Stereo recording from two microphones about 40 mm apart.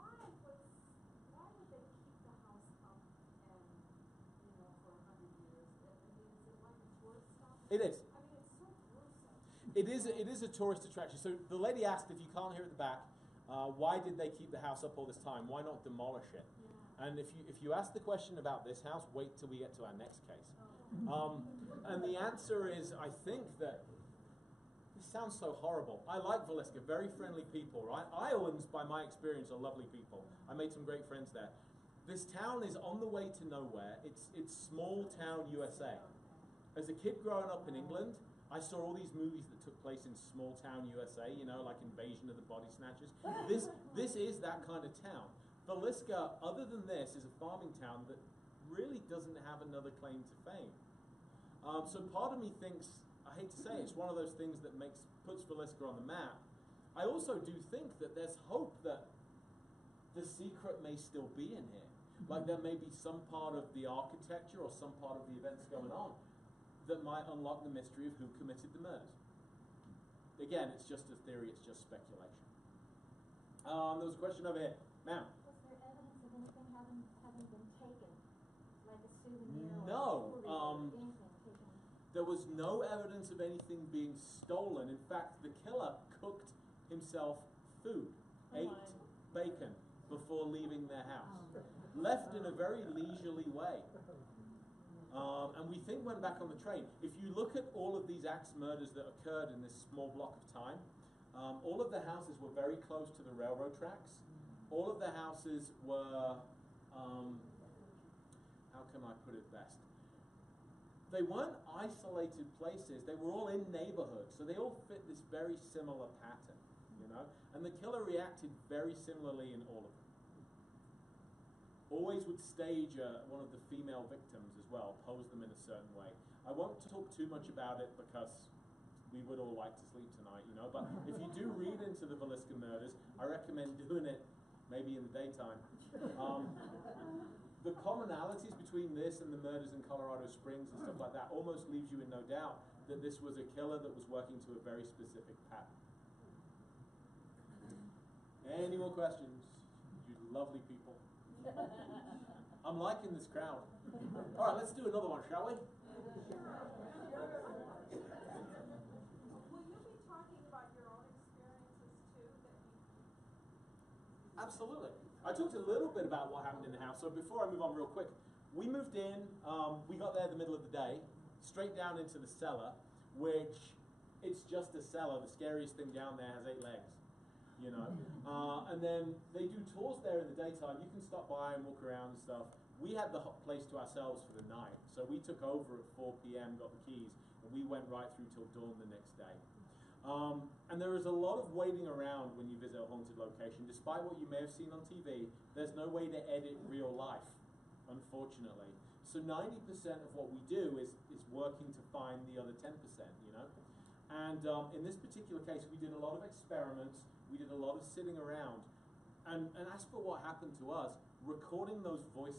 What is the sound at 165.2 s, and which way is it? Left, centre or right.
A man's voice, centre.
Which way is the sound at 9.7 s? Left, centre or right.
Centre.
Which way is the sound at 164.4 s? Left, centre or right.
Centre.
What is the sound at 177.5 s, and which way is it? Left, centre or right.
Speech, centre.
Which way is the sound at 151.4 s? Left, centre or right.
Centre.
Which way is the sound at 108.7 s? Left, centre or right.
Centre.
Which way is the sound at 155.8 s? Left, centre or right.
Centre.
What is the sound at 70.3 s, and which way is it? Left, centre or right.
Speech, centre.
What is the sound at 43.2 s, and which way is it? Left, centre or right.
Speech, left.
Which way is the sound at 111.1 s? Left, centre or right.
Centre.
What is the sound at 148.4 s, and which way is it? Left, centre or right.
A man's voice, centre.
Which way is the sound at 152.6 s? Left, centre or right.
Centre.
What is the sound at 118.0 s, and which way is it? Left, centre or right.
Speech, centre.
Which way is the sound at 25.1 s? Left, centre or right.
Centre.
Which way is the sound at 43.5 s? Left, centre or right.
Centre.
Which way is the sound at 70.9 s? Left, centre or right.
Centre.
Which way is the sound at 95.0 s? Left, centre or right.
Centre.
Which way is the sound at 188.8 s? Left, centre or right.
Centre.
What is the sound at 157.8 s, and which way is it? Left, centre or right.
Chuckle, centre.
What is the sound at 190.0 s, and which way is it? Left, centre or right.
A man's voice, centre.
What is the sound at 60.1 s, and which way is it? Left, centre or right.
A man's voice, centre.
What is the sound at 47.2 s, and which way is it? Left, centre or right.
A man's voice, centre.